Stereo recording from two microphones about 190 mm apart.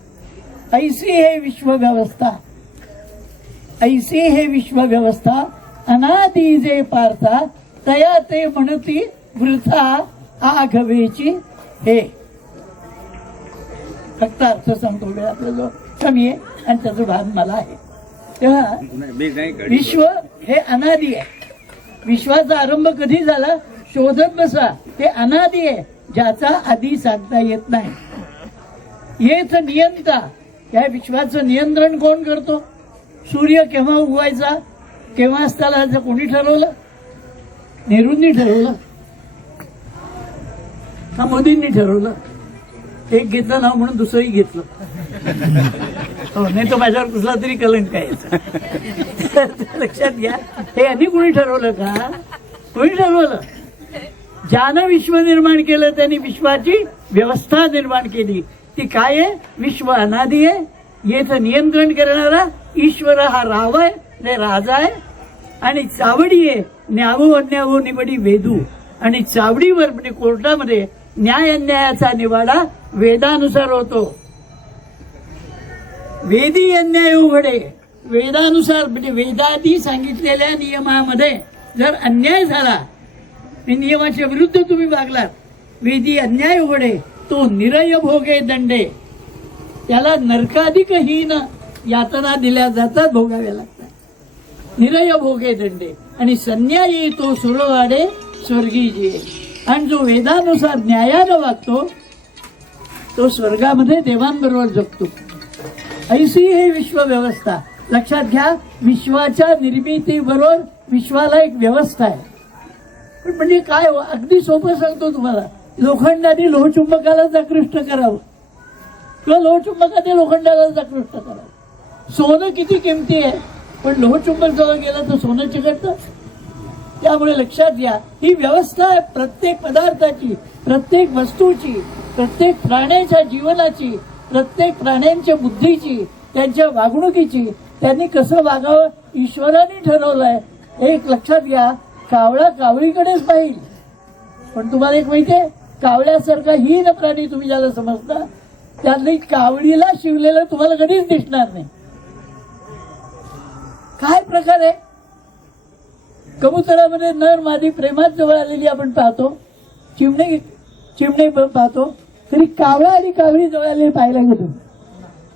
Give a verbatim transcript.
ऐसी है विश्व व्यवस्था, ऐसी है विश्व व्यवस्था अनादी जे पार्था तया ते म्हणती वृथा आघवेची हे. फक्त अर्थ सांगतो, वेळ आपला जो कमी आहे आणि त्याचं भान मला आहे. तेव्हा विश्व हे अनादी आहे. विश्वाचा आरंभ कधी झाला शोधत बसा. ते अनादी आहे, ज्याचा आधी सांगता येत नाही. येच नियंता, या विश्वाचं नियंत्रण कोण करतो? सूर्य केव्हा उगवायचा केव्हा असताना कोणी ठरवलं? नेहरूंनी ठरवलं का मोदींनी ठरवलं? एक घेतलं नाव म्हणून दुसरंही घेतलं. हो, नाही तो माझ्यावर कुठला तरी कलंक यायचा. लक्षात घ्या, हे आधी कुणी ठरवलं का? कोणी ठरवलं? ज्यानं विश्व निर्माण केलं त्यांनी विश्वाची व्यवस्था निर्माण केली. ती काय आहे? विश्व अनादी आहे. याचं नियंत्रण करणारा ईश्वर हा राव आहे, नाही राजा आहे. आणि चावडी आहे, न्यावो अन्यावो निवडी वेदू. आणि चावडीवर म्हणजे कोर्टामध्ये न्याय अन्यायाचा निवाडा वेदानुसार होतो. वेदी अन्याय उघडे, वेदानुसार म्हणजे वेदादी सांगितलेल्या नियमामध्ये जर अन्याय झाला, नियमाच्या विरुद्ध तुम्ही वागलात, वेदी अन्याय उघडे तो निरय भोगे दंडे. त्याला नरकाधिकहीन यातना दिल्या जातात, भोगाव्या लागतात. निरय भोगे दंडे. आणि संन्यायी तो सुरवाडे स्वर्गी जे. आणि जो वेदानुसार न्यायानं वागतो तो स्वर्गामध्ये देवांबरोबर जगतो. ऐसी ही विश्व व्यवस्था. लक्षात घ्या, विश्वाच्या निर्मितीबरोबर विश्वाला एक व्यवस्था आहे. पण म्हणजे काय? अगदी सोपं सांगतो तुम्हाला. लोखंडाने लोहचुंबकालाच आकृष्ट करावं किंवा लोहचुंबकाने लोखंडालाच आकृष्ट करावं. सोनं किती किमती आहे, पण लोहचुंबक जवळ गेलं तर सोनं चिकटतं. त्यामुळे लक्षात घ्या, ही व्यवस्था आहे प्रत्येक पदार्थाची, प्रत्येक वस्तूची, प्रत्येक प्राण्याच्या जीवनाची, प्रत्येक प्राण्यांच्या बुद्धीची, त्यांच्या वागणुकीची. त्यांनी कसं वागावं ईश्वराने ठरवलंय. एक लक्षात घ्या, कावळा कावळीकडेच पाहिजे. पण तुम्हाला एक माहितीये, कावळ्यासारखा हीन प्राणी तुम्ही ज्याला समजता, त्यातली कावळीला शिवलेलं तुम्हाला कधीच दिसणार नाही. काय प्रकार आहे? कबुतरामध्ये नर मादी प्रेमात जवळ आलेली आपण पाहतो, चिमणे चिमणे पाहतो, तरी कावळा आणि कावळी जवळ आलेली पाहायला गेलो.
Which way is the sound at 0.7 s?
50° right (ahead or behind).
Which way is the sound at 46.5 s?
5° right (ahead or behind).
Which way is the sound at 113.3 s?
20° right (ahead or behind).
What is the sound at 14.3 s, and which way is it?
A woman's voice, 50° right (ahead or behind).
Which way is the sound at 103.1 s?
25° right (ahead or behind).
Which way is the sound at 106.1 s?
25° right (ahead or behind).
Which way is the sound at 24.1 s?
60° right (ahead or behind).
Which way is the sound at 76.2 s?
15° right (ahead or behind).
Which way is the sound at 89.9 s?
35° right (ahead or behind).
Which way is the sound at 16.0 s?
50° right (ahead or behind).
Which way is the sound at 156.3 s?
25° right (ahead or behind).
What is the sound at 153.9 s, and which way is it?
A woman's voice, 25° right (ahead or behind).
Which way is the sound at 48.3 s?
10° left (ahead or behind).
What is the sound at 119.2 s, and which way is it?
A woman's voice, 30° right (ahead or behind).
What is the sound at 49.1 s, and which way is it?
A man's voice, 15° right (ahead or behind).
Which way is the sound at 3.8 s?
50° right (ahead or behind).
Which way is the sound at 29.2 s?
60° right (ahead or behind).